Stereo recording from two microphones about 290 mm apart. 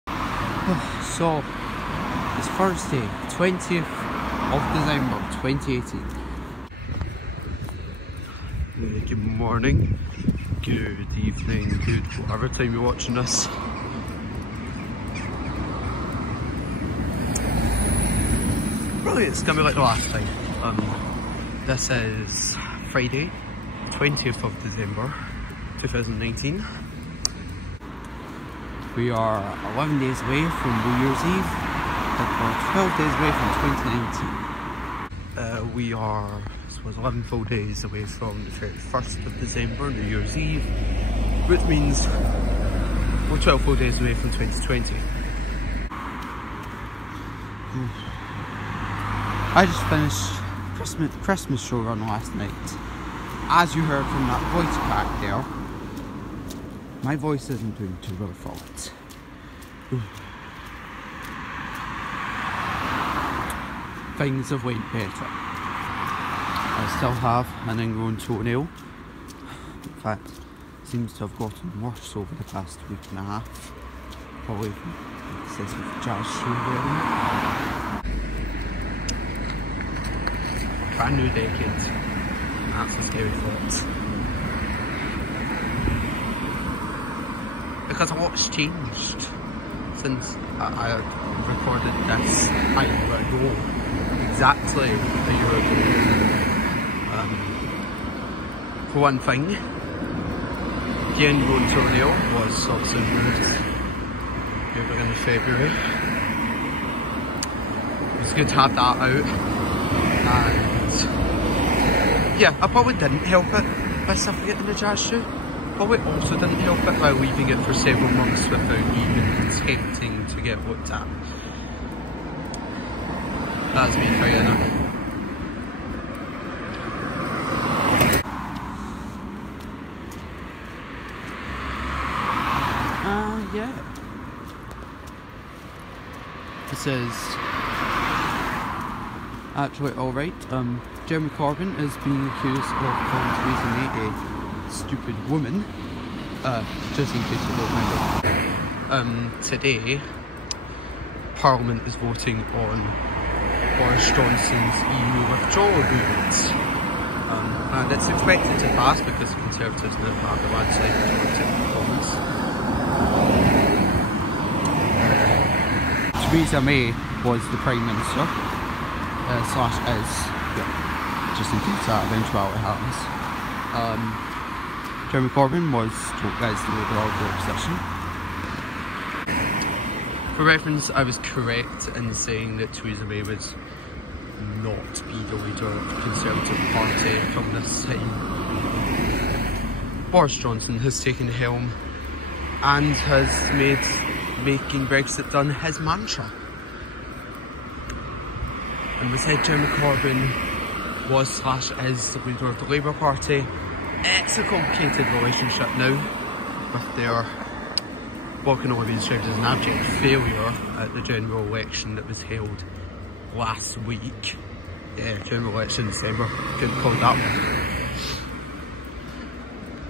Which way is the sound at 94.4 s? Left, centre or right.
Centre.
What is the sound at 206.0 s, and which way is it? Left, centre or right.
Vehicle, centre.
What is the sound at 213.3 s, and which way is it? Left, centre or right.
Speech, centre.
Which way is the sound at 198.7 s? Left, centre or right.
Right.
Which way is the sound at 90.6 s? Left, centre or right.
Centre.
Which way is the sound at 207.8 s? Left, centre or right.
Centre.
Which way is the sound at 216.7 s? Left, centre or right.
Right.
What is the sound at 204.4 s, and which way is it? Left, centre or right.
Speech, right.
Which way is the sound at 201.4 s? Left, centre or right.
Centre.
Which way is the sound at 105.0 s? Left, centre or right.
Right.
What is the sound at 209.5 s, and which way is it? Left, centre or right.
Speech, right.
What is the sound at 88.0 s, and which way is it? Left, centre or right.
Speech, centre.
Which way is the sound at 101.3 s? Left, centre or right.
Right.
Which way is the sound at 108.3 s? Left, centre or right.
Centre.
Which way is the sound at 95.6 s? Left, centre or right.
Right.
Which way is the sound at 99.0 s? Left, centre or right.
Centre.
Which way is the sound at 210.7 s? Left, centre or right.
Centre.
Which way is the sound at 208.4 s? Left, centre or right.
Centre.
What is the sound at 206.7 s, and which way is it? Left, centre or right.
Speech, centre.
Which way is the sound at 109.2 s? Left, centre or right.
Centre.